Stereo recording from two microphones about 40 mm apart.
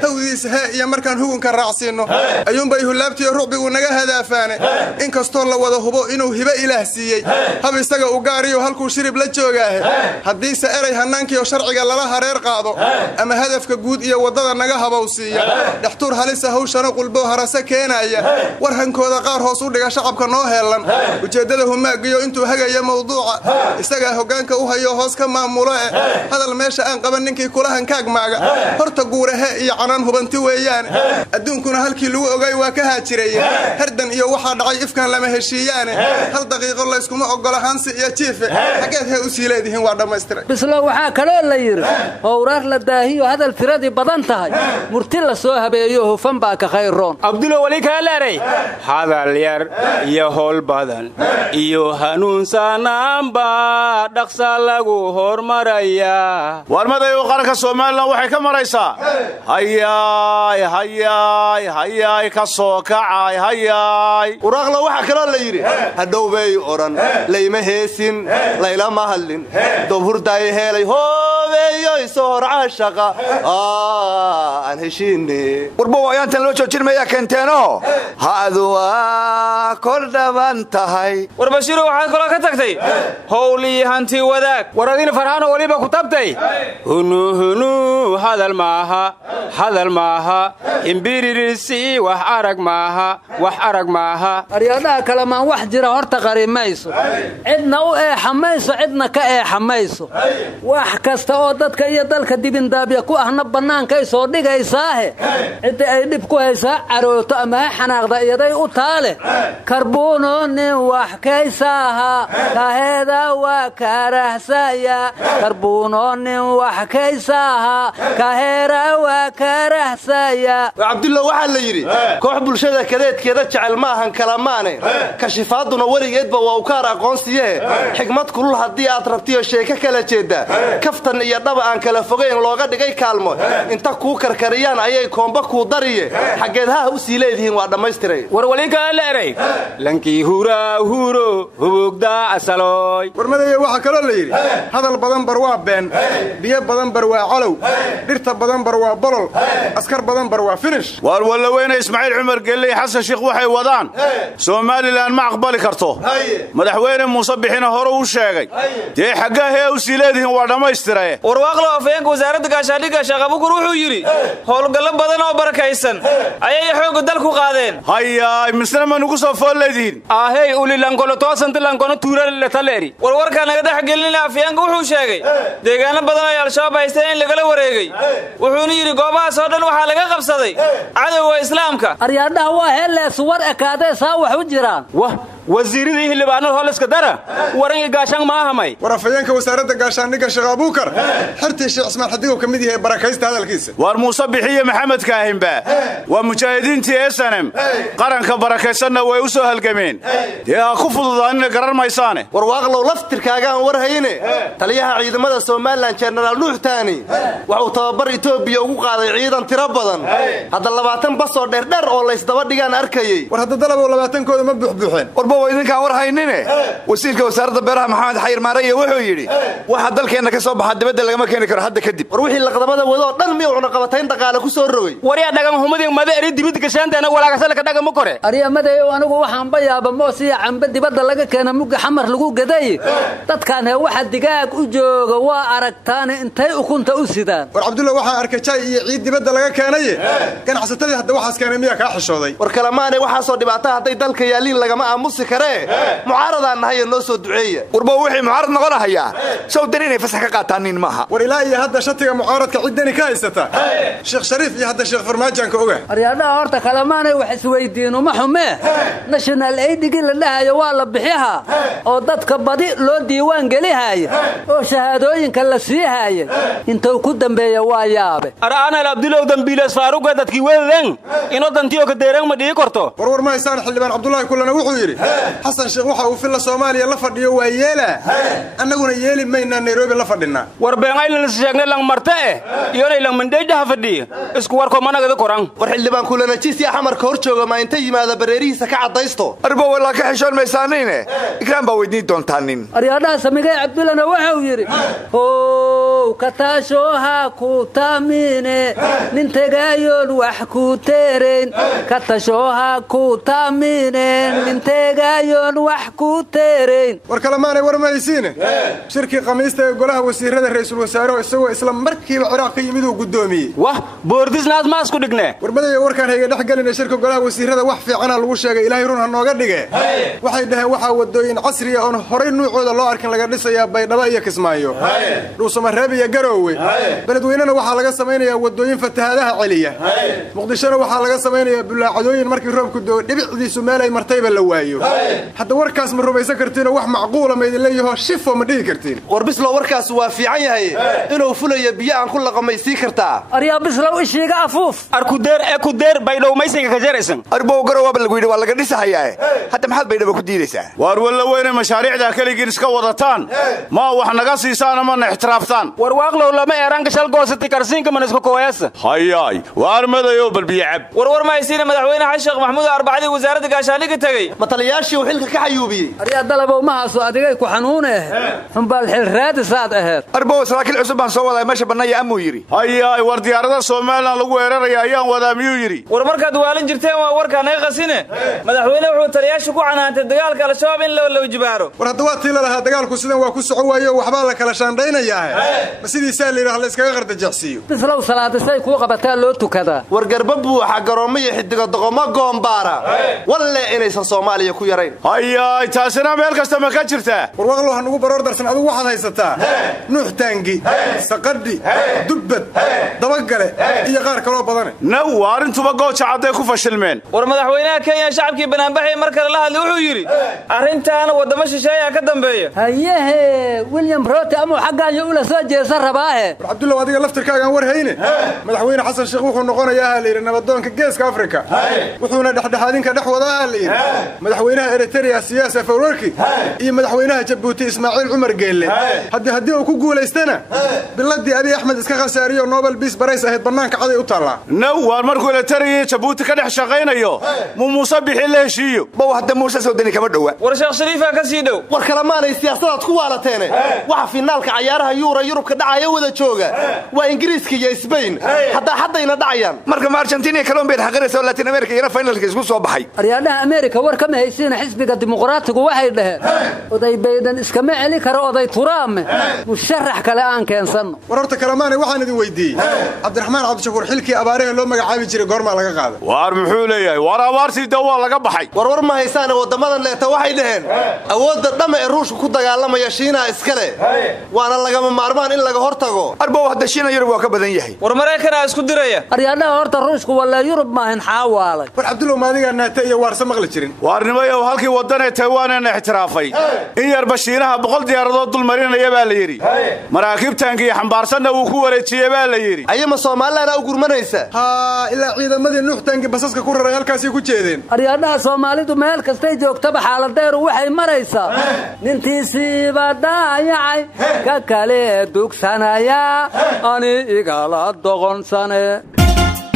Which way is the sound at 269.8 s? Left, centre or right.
Right.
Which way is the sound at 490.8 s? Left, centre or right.
Centre.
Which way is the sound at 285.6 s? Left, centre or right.
Right.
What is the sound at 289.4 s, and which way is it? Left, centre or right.
A man's voice, centre.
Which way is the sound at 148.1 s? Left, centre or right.
Left.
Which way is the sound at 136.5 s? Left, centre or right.
Left.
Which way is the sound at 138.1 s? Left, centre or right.
Left.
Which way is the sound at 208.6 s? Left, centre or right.
Left.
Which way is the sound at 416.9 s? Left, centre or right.
Centre.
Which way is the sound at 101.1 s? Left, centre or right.
Left.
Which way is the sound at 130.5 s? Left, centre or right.
Left.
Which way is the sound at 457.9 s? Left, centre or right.
Left.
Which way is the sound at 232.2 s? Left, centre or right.
Centre.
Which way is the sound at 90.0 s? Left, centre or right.
Centre.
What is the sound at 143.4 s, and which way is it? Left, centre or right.
A man's voice, centre.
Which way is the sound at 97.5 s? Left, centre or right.
Left.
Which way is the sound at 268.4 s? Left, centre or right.
Right.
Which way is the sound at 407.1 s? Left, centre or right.
Right.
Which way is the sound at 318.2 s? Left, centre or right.
Centre.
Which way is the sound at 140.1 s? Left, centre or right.
Left.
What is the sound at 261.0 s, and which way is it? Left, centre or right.
Speech, centre.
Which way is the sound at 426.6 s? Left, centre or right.
Centre.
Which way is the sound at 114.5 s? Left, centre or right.
Centre.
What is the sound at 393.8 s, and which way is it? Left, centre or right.
Speech, centre.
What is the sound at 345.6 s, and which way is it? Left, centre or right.
A man's voice, centre.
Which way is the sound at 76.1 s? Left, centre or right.
Centre.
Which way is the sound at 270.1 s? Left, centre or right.
Centre.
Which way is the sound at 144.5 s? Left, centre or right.
Left.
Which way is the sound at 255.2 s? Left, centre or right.
Centre.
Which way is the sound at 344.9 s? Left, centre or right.
Right.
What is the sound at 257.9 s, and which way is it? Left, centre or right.
A man's voice, centre.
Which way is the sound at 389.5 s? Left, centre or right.
Left.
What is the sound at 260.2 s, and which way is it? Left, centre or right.
A man's voice, centre.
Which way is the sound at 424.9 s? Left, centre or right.
Centre.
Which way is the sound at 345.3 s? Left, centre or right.
Right.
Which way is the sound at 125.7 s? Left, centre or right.
Left.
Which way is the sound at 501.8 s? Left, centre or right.
Left.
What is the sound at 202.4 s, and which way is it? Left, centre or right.
A man's voice, left.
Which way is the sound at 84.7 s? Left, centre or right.
Right.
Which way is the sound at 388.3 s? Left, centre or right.
Left.